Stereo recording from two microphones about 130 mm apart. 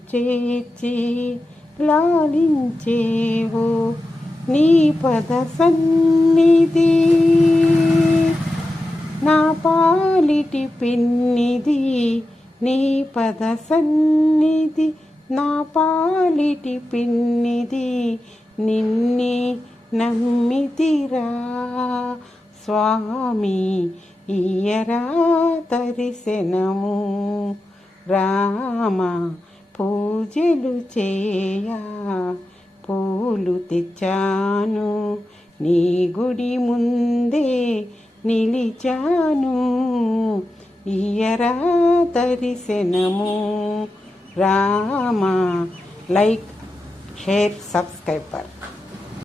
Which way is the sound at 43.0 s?
15° left (ahead or behind).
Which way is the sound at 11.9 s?
60° left (ahead or behind).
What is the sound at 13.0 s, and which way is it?
Speech, 5° left (ahead or behind).